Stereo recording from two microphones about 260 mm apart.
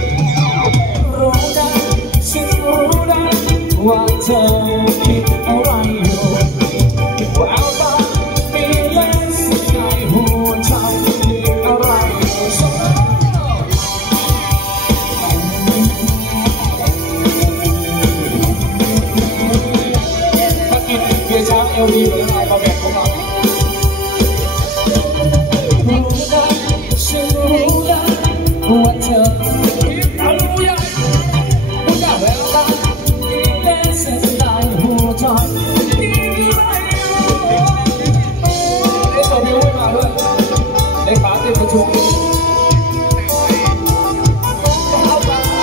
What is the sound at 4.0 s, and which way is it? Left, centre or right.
Music, left.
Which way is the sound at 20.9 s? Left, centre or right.
Left.